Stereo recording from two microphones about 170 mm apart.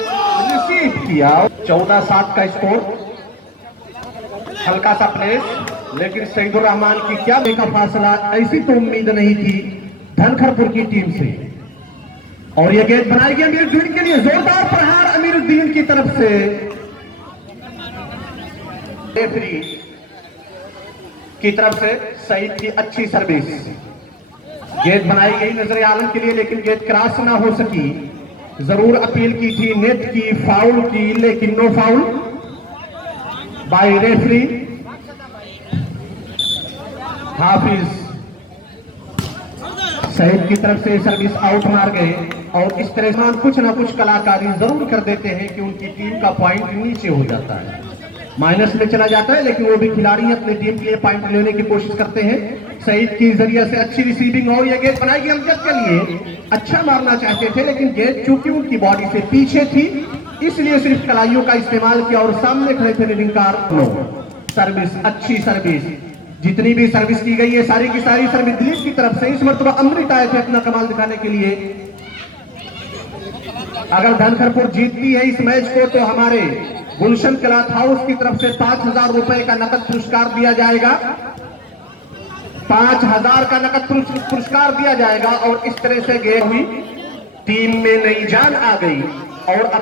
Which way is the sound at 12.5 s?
60° left (ahead or behind).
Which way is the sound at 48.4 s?
55° left (ahead or behind).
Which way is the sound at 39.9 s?
65° left (ahead or behind).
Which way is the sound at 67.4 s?
60° left (ahead or behind).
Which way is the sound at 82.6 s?
60° left (ahead or behind).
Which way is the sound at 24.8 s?
55° left (ahead or behind).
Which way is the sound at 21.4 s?
55° left (ahead or behind).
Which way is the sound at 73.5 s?
60° left (ahead or behind).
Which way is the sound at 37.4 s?
60° left (ahead or behind).